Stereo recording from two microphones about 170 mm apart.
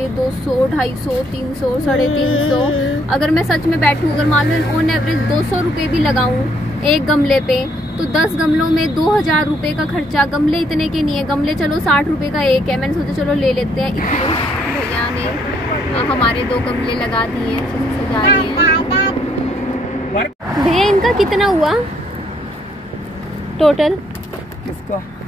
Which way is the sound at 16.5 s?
5° left (ahead or behind).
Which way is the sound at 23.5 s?
Centre (ahead or behind).